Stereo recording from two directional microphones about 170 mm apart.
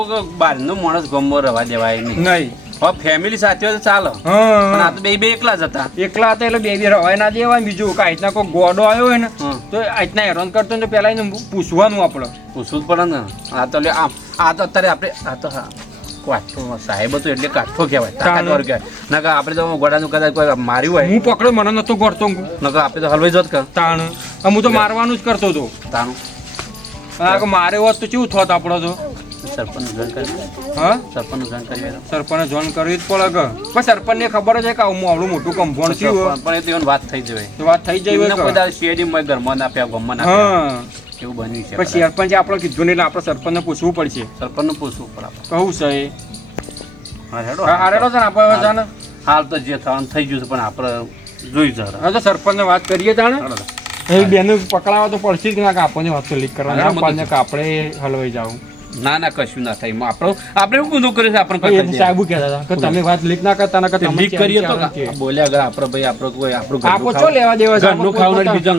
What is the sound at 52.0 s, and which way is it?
Speech, 5° left (ahead or behind).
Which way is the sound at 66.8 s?
10° left (ahead or behind).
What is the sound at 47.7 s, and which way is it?
Speech, 5° left (ahead or behind).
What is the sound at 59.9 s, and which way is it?
Speech, 25° right (ahead or behind).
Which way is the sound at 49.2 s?
20° right (ahead or behind).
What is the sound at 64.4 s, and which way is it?
Speech, 20° right (ahead or behind).